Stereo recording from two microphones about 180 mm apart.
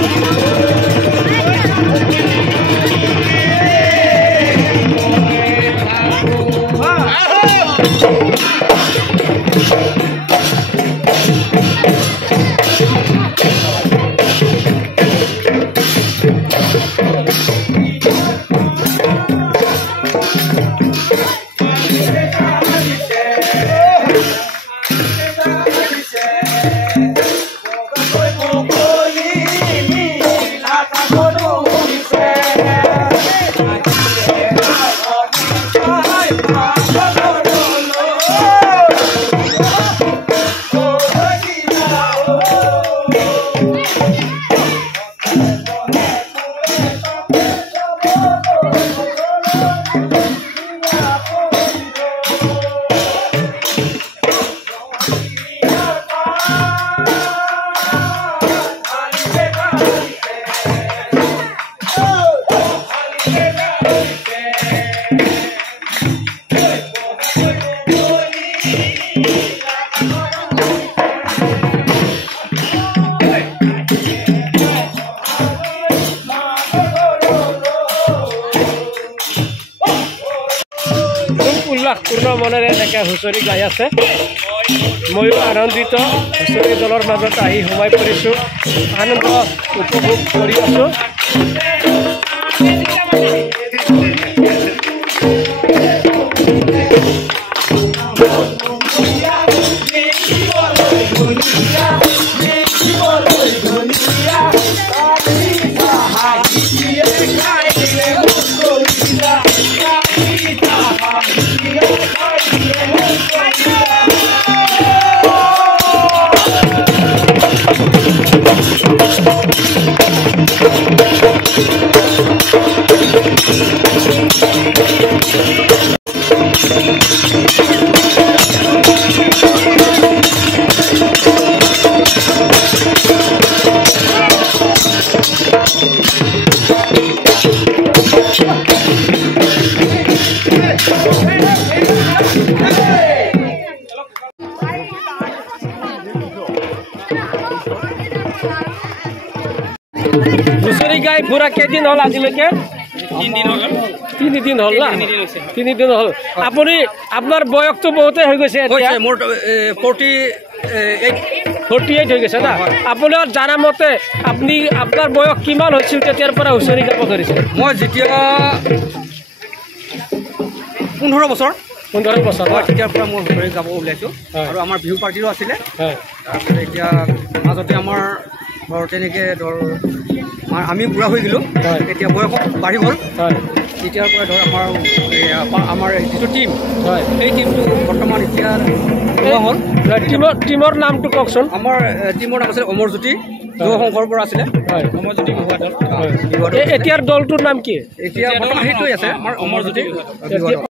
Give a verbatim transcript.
উল্লাসপূৰ্ণ মনেৰে এনেকৈ হুঁচৰি গাই আছে। ময়ো আনন্দিত হুঁচৰি দলৰ মাজত আহি সোমাই পৰিছোঁ, আনন্দ উপভোগ কৰি আছোঁ। হুঁচৰি গাই পুৰা কেইদিন হ'ল আজিলৈকে? তিনিদিন হ'ল না? তিনিদিন হ'ল। আপুনি আপোনাৰ বয়সটো বহুতে হৈ গৈছে, মোৰ ফৰ্টি এইট ফৰ্টি এইট হৈ গৈছে না? আপোনাৰ জানা মতে আপুনি আপোনাৰ বয়স কিমান হৈছিল তেতিয়াৰ পৰা হুঁচৰি গাব ধৰিছে? মই যেতিয়া পোন্ধৰ বছৰ পোন্ধৰ বছৰ হয় তেতিয়াৰ পৰা মই হুঁচৰি গাব ওলাইছোঁ। আৰু আমাৰ বিহু পাৰ্টিও আছিলে। তাৰপিছত এতিয়া মাজতে আমাৰ ধৰ তেনেকৈ ধৰ আমি বুঢ়া হৈ গ'লোঁ, এতিয়া বয়স বাঢ়ি গ'ল। তেতিয়াৰ পৰা ধৰ আমাৰ আমাৰ যিটো টীম হয় সেই টীমটো বৰ্তমান এতিয়া হ'ল। টীমৰ টীমৰ নামটো কওকচোন। আমাৰ টীমৰ নাম আছিলে অমৰজ্যোতি যুৱশংকৰ পৰা আছিলে। হয়, অমৰজ্যোতি বিহুৱা দল। এতিয়াৰ দলটোৰ নাম কি? এতিয়া বৰ্তমান সেইটোৱে আছে আমাৰ অমৰজ্যোতি।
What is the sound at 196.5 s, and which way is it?
Speech, centre (ahead or behind).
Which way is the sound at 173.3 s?
55° left (ahead or behind).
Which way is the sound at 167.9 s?
20° right (ahead or behind).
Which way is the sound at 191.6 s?
20° right (ahead or behind).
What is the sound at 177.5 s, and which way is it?
A man's voice, 25° right (ahead or behind).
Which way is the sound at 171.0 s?
20° right (ahead or behind).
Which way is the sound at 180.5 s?
15° right (ahead or behind).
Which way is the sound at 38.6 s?
5° left (ahead or behind).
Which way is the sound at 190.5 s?
5° left (ahead or behind).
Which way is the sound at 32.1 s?
35° left (ahead or behind).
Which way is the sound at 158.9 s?
30° right (ahead or behind).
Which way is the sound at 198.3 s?
65° right (ahead or behind).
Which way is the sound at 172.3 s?
30° left (ahead or behind).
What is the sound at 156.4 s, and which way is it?
Speech, centre (ahead or behind).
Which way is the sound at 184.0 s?
25° right (ahead or behind).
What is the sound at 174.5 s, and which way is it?
A man's voice, 20° right (ahead or behind).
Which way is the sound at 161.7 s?
Centre (ahead or behind).